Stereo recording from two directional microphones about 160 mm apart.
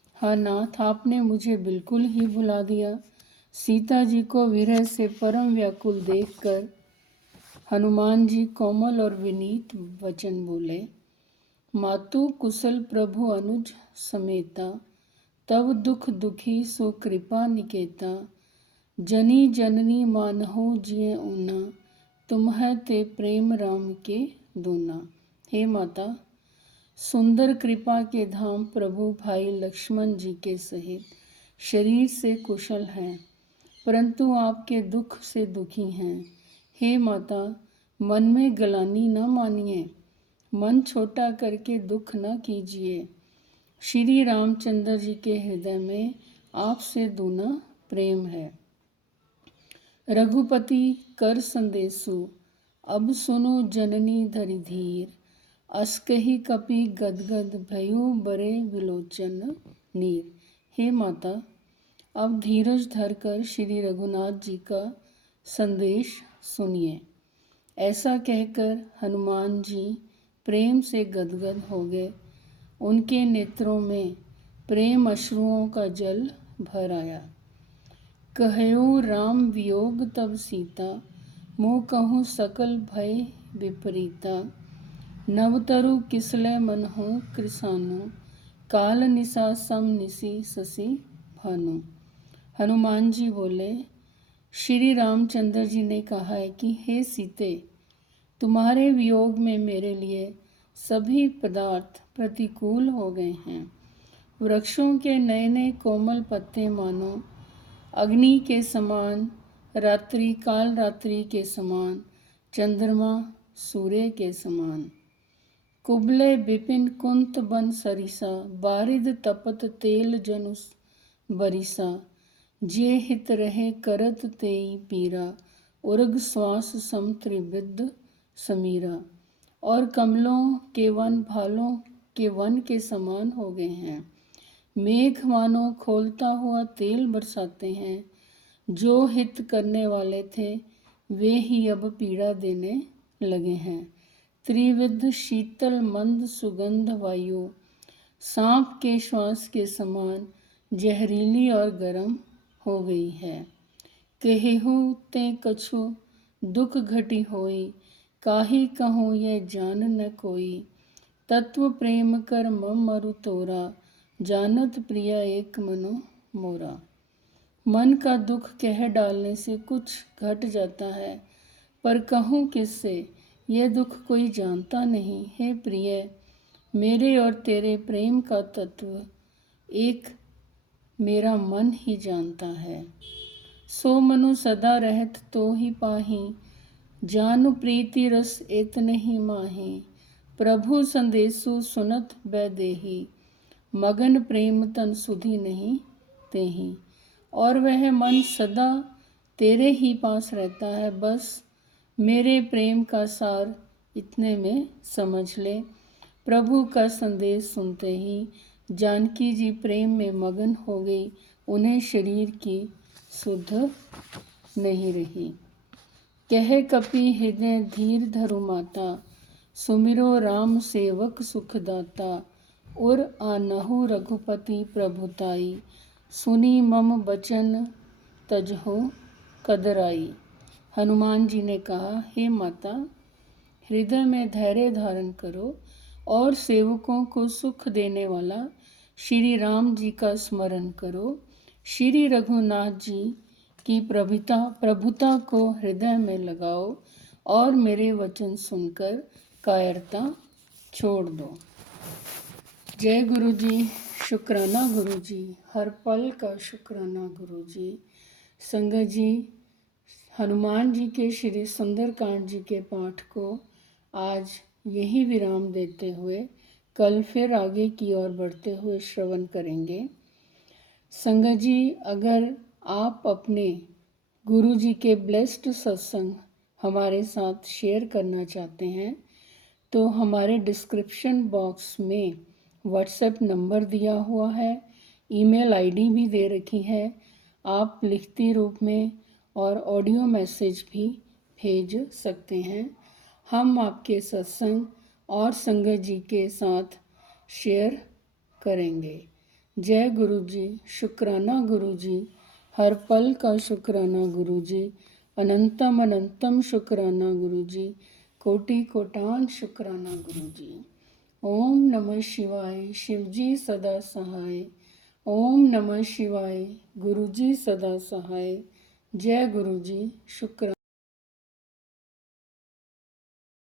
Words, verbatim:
हाँ नाथ, आपने मुझे बिल्कुल ही भुला दिया। सीता जी को विरह से परम व्याकुल देखकर हनुमान जी कोमल और विनीत वचन बोले। मातु कुशल प्रभु अनुज समेता, तब दुख दुखी सो कृपा निकेता। जनी जननी मानहु जिय ऊना, तुम्हें ते प्रेम राम के दूना। हे माता, सुंदर कृपा के धाम प्रभु भाई लक्ष्मण जी के सहित शरीर से कुशल हैं, परंतु आपके दुख से दुखी हैं। हे माता, मन में गलानी न मानिए, मन छोटा करके दुख न कीजिए। श्री रामचंद्र जी के हृदय में आपसे दूना प्रेम है। रघुपति कर संदेशु, अब सुनो जननी धरि धीर। अस कही कपि गदगद भयु बरे विलोचन नीर। हे माता, अब धीरज धरकर श्री रघुनाथ जी का संदेश सुनिए। ऐसा कहकर हनुमान जी प्रेम से गदगद हो गए। उनके नेत्रों में प्रेम अश्रुओं का जल भर आया। कहयो राम वियोग तब सीता, मुँह कहूँ सकल भय विपरीता। नवतरु किसले मन हो कृसानु, काल निशा सम निशि शशि भानु। हनुमान जी बोले, श्री रामचंद्र जी ने कहा है कि हे सीते, तुम्हारे वियोग में मेरे लिए सभी पदार्थ प्रतिकूल हो गए हैं। वृक्षों के नए नए कोमल पत्ते मानो अग्नि के समान, रात्रि काल रात्रि के समान, चंद्रमा सूर्य के समान। कुबले विपिन कुंत बन सरिसा, बारिद तपत तेल जनुस बरिसा। जे हित रहे करत तेई पीरा, उर्ग श्वास सम त्रिविद समीरा। और कमलों के वन भालों के वन के समान हो गए हैं। मेघ मानो खोलता हुआ तेल बरसाते हैं। जो हित करने वाले थे वे ही अब पीड़ा देने लगे हैं। त्रिविध शीतल मंद सुगंध वायु, सांप के श्वास के समान जहरीली और गर्म हो गई है। कहेहु ते कछु दुख घटी होई, काहि कहूँ यह जान न कोई। तत्व प्रेम कर मम मरु तोरा, जानत प्रिया एक मनो मोरा। मन का दुख कह डालने से कुछ घट जाता है, पर कहूँ किससे, यह दुख कोई जानता नहीं। हे प्रिय, मेरे और तेरे प्रेम का तत्व एक मेरा मन ही जानता है। सो मनु सदा रहत तो ही पाही, जानु प्रीति रस एतने ही माही। प्रभु संदेशु सुनत बैदेही, मगन प्रेम तन सुधि नहीं तेही। और वह मन सदा तेरे ही पास रहता है, बस मेरे प्रेम का सार इतने में समझ ले। प्रभु का संदेश सुनते ही जानकी जी प्रेम में मगन हो गई, उन्हें शरीर की सुध नहीं रही। कह कपि हृदय धीर धरु माता, सुमिरो राम सेवक सुखदाता। उर आनहु रघुपति प्रभुताई, सुनी मम बचन तजहो कदराई। हनुमान जी ने कहा, हे माता, हृदय में धैर्य धारण करो और सेवकों को सुख देने वाला श्री राम जी का स्मरण करो। श्री रघुनाथ जी की प्रभुता प्रभुता को हृदय में लगाओ और मेरे वचन सुनकर कायरता छोड़ दो। जय गुरु जी, शुक्राना गुरु जी, हर पल का शुक्राना गुरु जी। संगत जी, हनुमान जी के श्री सुंदरकांड जी के पाठ को आज यही विराम देते हुए कल फिर आगे की ओर बढ़ते हुए श्रवण करेंगे। संगत जी, अगर आप अपने गुरु जी के ब्लेस्ड सत्संग हमारे साथ शेयर करना चाहते हैं तो हमारे डिस्क्रिप्शन बॉक्स में व्हाट्सएप नंबर दिया हुआ है, ईमेल आईडी भी दे रखी है। आप लिखती रूप में और ऑडियो मैसेज भी भेज सकते हैं। हम आपके सत्संग और संगत जी के साथ शेयर करेंगे। जय गुरु जी, शुक्राना गुरु जी, हर पल का शुक्राना गुरु जी, अनंतम अनंतम शुक्राना गुरु जी, कोटि कोटान शुक्राना गुरु जी। ओम नमः शिवाय, शिव जी सदा सहाय। ओम नमः शिवाय, गुरु जी सदा सहाय। जय गुरु जी, शुक्राना।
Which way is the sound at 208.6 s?
45° right (ahead or behind).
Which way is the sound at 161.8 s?
40° right (ahead or behind).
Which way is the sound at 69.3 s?
40° right (ahead or behind).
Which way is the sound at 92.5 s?
40° right (ahead or behind).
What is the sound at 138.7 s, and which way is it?
A woman's voice, 40° right (ahead or behind).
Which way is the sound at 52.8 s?
40° right (ahead or behind).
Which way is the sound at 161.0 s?
45° right (ahead or behind).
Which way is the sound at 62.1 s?
40° right (ahead or behind).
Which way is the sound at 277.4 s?
40° right (ahead or behind).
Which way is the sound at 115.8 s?
45° right (ahead or behind).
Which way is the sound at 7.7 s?
40° right (ahead or behind).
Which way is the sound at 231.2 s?
40° right (ahead or behind).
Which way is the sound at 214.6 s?
35° right (ahead or behind).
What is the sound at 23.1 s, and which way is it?
A woman's voice, 40° right (ahead or behind).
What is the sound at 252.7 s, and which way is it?
Speech, 50° right (ahead or behind).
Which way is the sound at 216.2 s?
40° right (ahead or behind).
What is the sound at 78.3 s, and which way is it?
Speech, 45° right (ahead or behind).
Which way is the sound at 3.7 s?
45° right (ahead or behind).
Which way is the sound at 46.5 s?
40° right (ahead or behind).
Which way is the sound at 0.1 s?
40° right (ahead or behind).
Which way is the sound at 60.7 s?
40° right (ahead or behind).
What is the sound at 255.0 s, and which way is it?
Speech, 45° right (ahead or behind).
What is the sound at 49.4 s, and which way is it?
Speech, 40° right (ahead or behind).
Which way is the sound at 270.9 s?
40° right (ahead or behind).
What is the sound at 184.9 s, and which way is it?
A child's voice, 45° right (ahead or behind).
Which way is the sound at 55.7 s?
45° right (ahead or behind).